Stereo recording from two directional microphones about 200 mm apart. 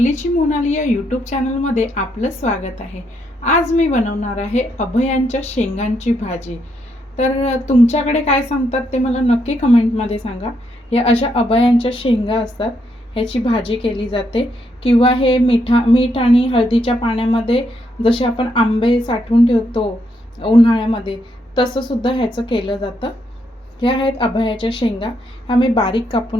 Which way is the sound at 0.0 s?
35° left (ahead or behind).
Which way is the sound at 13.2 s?
25° left (ahead or behind).